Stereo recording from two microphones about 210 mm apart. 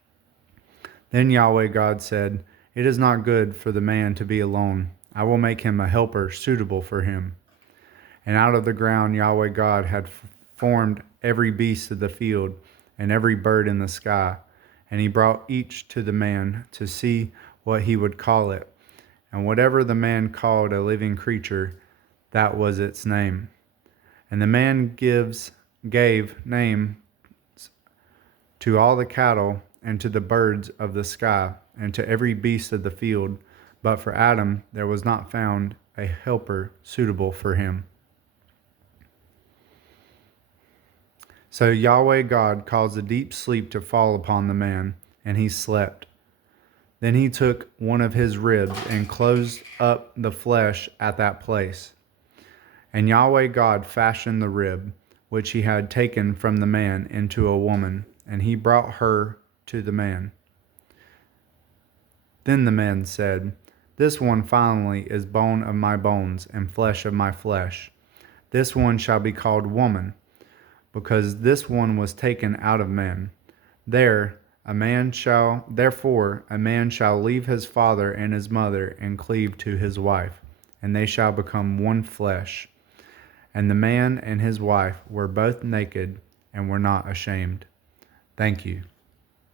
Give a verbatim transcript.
Then Yahweh God said, "It is not good for the man to be alone. I will make him a helper suitable for him." And out of the ground Yahweh God had formed every beast of the field and every bird in the sky. And he brought each to the man to see what he would call it. And whatever the man called a living creature, that was its name. And the man gives gave names to all the cattle and to the birds of the sky and to every beast of the field. But for Adam there was not found a helper suitable for him. So Yahweh God caused a deep sleep to fall upon the man, and he slept. Then he took one of his ribs and closed up the flesh at that place. And Yahweh God fashioned the rib, which he had taken from the man, into a woman, and he brought her to the man. Then the man said, "This one finally is bone of my bones and flesh of my flesh. This one shall be called woman, because this one was taken out of man. There a man shall therefore a man shall leave his father and his mother and cleave to his wife, and they shall become one flesh. And the man and his wife were both naked and were not ashamed." Thank you.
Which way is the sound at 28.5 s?
50° right (ahead or behind).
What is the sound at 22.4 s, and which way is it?
Speech, 50° right (ahead or behind).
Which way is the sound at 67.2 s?
50° right (ahead or behind).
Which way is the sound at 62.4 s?
50° right (ahead or behind).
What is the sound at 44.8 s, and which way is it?
Speech, 50° right (ahead or behind).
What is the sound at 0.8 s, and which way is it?
Speech, 50° right (ahead or behind).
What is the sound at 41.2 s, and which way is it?
Speech, 50° right (ahead or behind).